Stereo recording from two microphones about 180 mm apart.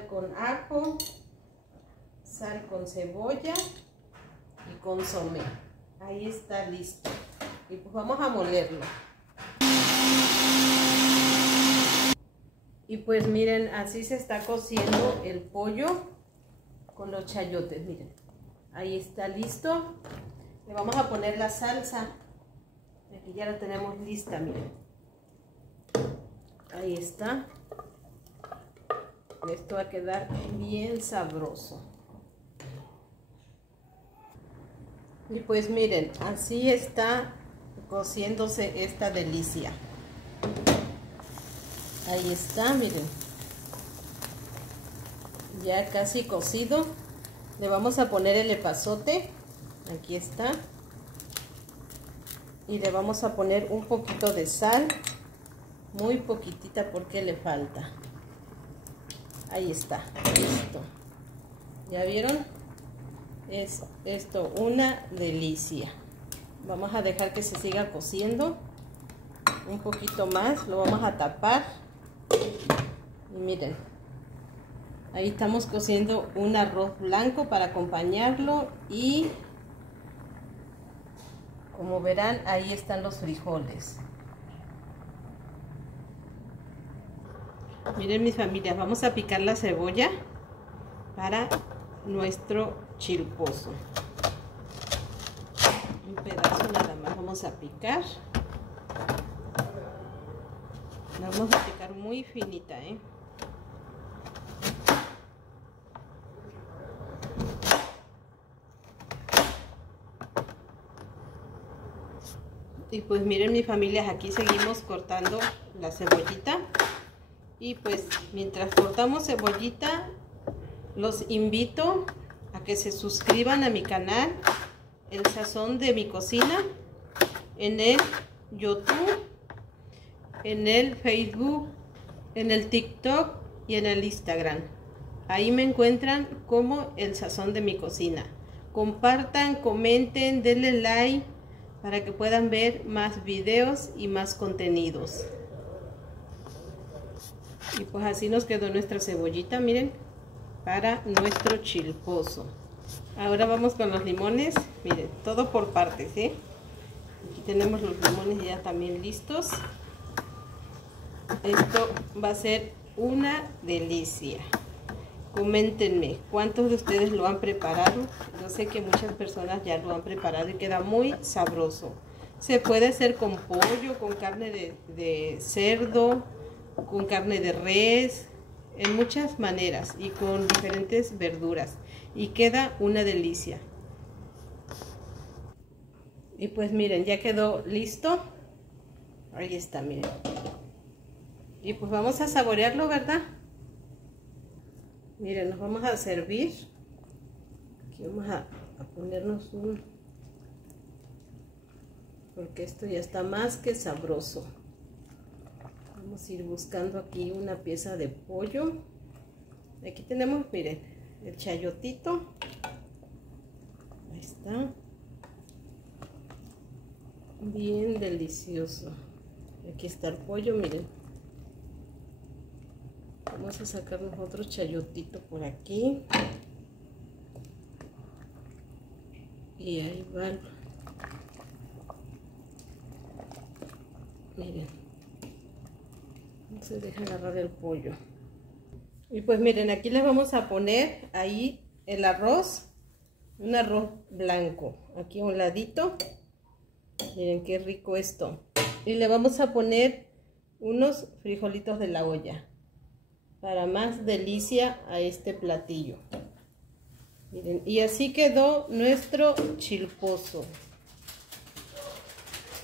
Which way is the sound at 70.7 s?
25° right (ahead or behind).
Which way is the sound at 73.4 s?
25° right (ahead or behind).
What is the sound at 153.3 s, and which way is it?
Speech, 10° right (ahead or behind).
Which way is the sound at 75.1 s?
25° right (ahead or behind).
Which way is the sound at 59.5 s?
20° right (ahead or behind).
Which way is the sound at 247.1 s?
45° right (ahead or behind).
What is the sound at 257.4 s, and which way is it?
Speech, 40° right (ahead or behind).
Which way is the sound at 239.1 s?
45° right (ahead or behind).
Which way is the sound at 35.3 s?
20° right (ahead or behind).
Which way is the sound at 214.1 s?
40° right (ahead or behind).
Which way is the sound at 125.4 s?
10° right (ahead or behind).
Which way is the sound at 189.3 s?
15° right (ahead or behind).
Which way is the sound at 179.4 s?
10° right (ahead or behind).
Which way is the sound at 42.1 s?
25° right (ahead or behind).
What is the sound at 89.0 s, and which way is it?
Speech, 15° right (ahead or behind).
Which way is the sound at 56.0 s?
25° right (ahead or behind).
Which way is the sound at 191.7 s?
15° right (ahead or behind).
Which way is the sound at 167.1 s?
10° right (ahead or behind).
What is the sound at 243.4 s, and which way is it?
Speech, 50° right (ahead or behind).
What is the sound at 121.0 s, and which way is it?
A woman's voice, 10° right (ahead or behind).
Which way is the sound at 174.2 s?
10° right (ahead or behind).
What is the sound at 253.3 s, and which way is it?
A woman's voice, 40° right (ahead or behind).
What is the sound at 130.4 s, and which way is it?
A woman's voice, 10° right (ahead or behind).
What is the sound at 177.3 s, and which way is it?
Speech, 10° right (ahead or behind).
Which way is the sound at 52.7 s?
20° right (ahead or behind).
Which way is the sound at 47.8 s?
25° right (ahead or behind).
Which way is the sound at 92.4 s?
10° right (ahead or behind).